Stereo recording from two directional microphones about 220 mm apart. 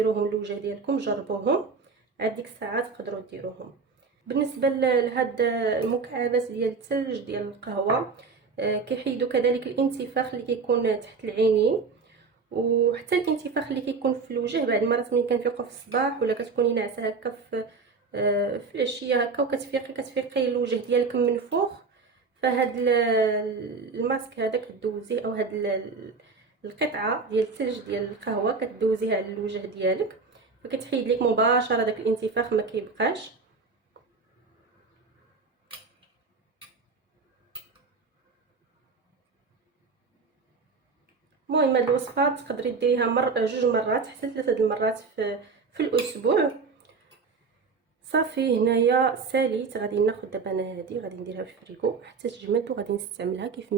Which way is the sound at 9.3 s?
50° right (ahead or behind).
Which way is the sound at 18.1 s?
50° right (ahead or behind).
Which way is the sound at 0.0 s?
50° right (ahead or behind).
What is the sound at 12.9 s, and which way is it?
Speech, 50° right (ahead or behind).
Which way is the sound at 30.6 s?
55° right (ahead or behind).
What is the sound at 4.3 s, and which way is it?
Speech, 50° right (ahead or behind).